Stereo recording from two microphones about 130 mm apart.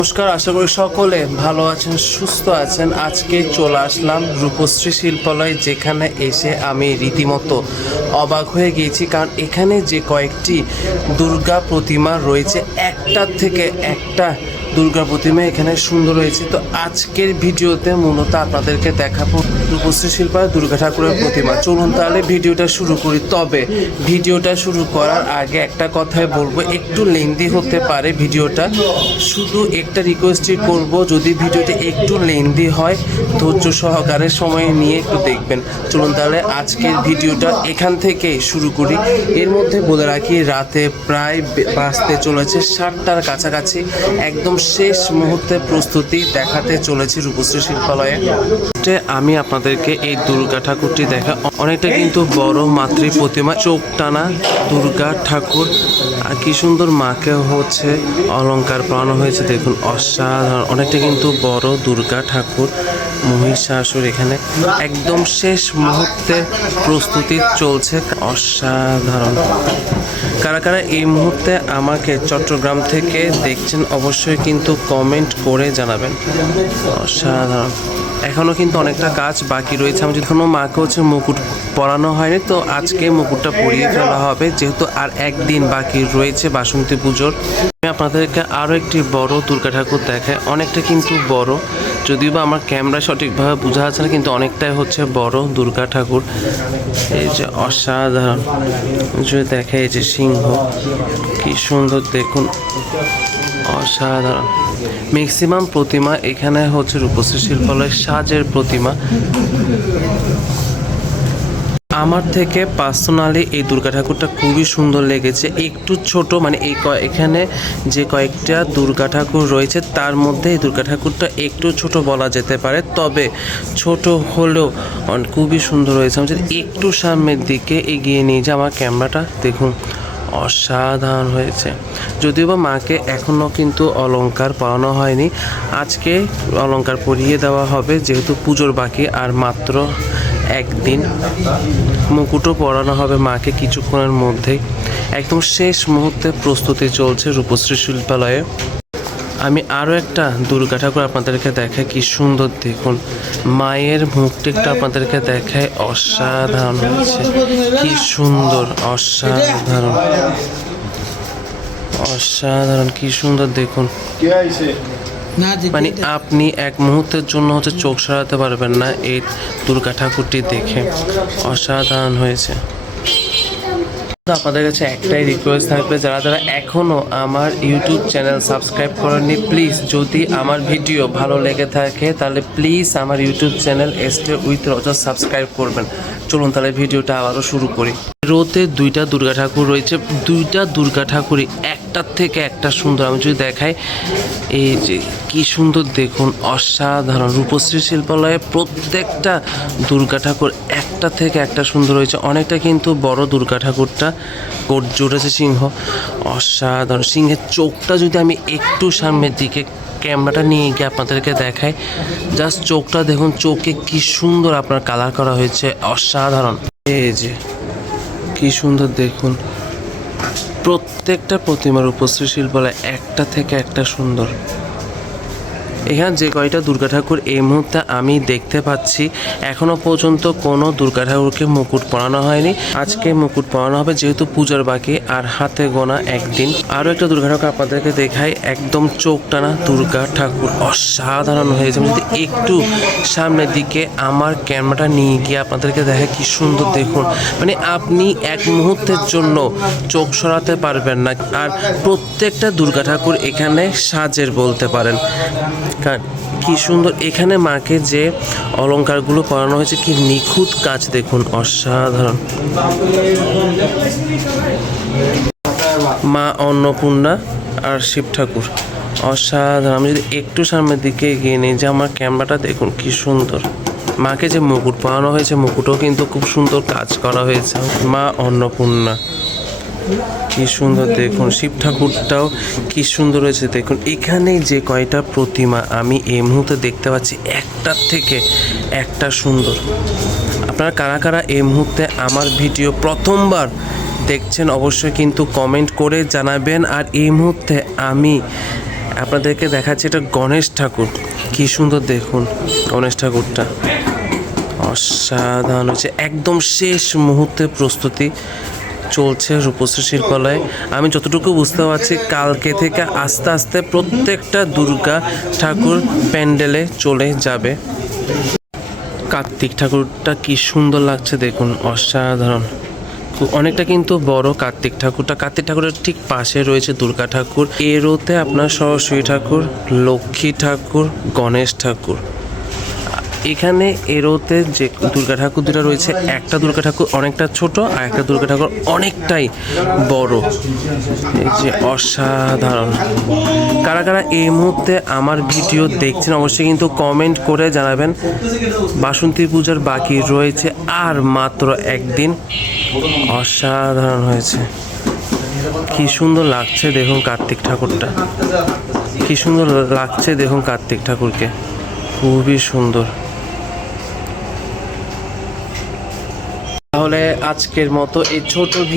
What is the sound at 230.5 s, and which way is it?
Speech, 5° left (ahead or behind).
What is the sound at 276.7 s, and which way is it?
Speech, 5° left (ahead or behind).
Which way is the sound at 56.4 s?
20° left (ahead or behind).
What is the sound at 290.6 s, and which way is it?
Speech, 5° left (ahead or behind).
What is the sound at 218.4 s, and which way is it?
Speech, 15° left (ahead or behind).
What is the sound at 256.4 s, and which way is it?
Speech, 15° left (ahead or behind).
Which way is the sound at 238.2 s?
5° left (ahead or behind).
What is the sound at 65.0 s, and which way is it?
Speech, 10° left (ahead or behind).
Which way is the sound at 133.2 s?
10° left (ahead or behind).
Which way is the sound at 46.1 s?
20° left (ahead or behind).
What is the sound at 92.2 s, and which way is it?
Speech, 10° left (ahead or behind).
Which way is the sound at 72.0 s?
15° left (ahead or behind).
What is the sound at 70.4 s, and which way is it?
Speech, 10° left (ahead or behind).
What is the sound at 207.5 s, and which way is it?
Speech, 25° left (ahead or behind).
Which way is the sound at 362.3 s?
10° left (ahead or behind).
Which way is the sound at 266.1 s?
5° left (ahead or behind).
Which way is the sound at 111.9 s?
15° left (ahead or behind).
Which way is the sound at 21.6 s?
20° left (ahead or behind).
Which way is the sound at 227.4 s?
5° left (ahead or behind).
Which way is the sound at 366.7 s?
15° left (ahead or behind).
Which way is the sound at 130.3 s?
15° left (ahead or behind).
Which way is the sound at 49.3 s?
10° left (ahead or behind).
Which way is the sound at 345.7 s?
15° left (ahead or behind).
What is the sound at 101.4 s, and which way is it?
Speech, 10° left (ahead or behind).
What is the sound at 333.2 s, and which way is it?
Speech, 10° left (ahead or behind).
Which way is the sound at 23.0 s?
20° left (ahead or behind).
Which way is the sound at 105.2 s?
10° left (ahead or behind).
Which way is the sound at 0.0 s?
15° left (ahead or behind).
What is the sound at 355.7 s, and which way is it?
Speech, 15° left (ahead or behind).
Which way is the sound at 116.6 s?
25° left (ahead or behind).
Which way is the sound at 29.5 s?
20° left (ahead or behind).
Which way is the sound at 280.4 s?
10° left (ahead or behind).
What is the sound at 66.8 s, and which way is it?
Speech, 10° left (ahead or behind).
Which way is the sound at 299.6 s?
15° left (ahead or behind).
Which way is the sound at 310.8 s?
15° left (ahead or behind).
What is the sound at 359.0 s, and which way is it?
Speech, 15° left (ahead or behind).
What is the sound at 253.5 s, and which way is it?
Speech, 5° left (ahead or behind).